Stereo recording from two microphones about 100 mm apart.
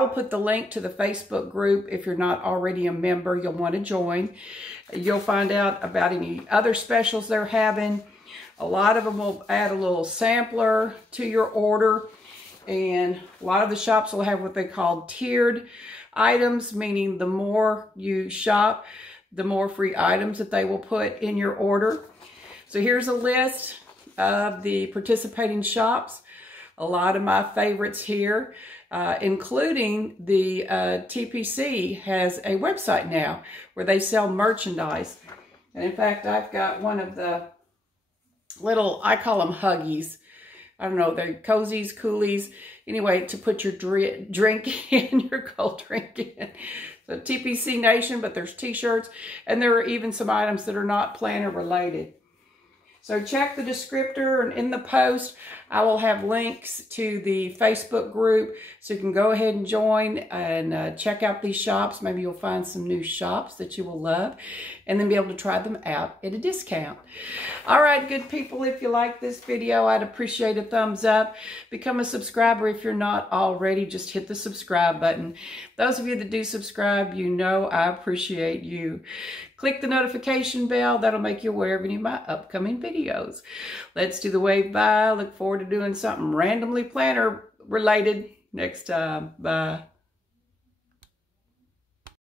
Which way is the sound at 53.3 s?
Centre (ahead or behind).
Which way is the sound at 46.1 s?
15° right (ahead or behind).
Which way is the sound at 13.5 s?
5° right (ahead or behind).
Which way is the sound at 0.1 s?
20° right (ahead or behind).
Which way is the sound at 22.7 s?
10° right (ahead or behind).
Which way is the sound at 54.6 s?
10° right (ahead or behind).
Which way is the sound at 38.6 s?
10° right (ahead or behind).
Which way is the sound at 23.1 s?
15° right (ahead or behind).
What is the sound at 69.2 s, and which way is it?
Speech, 10° right (ahead or behind).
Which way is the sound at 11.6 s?
Centre (ahead or behind).